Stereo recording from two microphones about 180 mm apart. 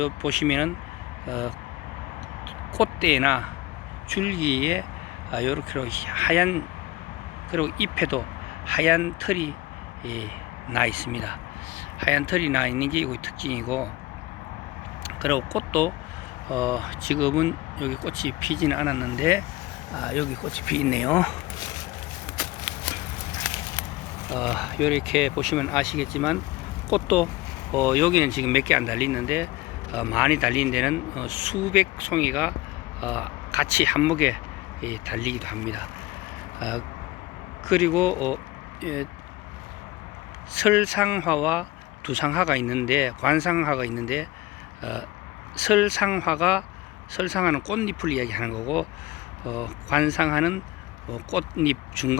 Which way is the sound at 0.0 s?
5° right (ahead or behind).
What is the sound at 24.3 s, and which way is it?
Speech, 5° right (ahead or behind).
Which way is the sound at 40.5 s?
10° right (ahead or behind).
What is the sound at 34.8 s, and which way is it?
Speech, 10° right (ahead or behind).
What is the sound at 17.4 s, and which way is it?
Speech, 20° right (ahead or behind).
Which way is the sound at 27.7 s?
20° right (ahead or behind).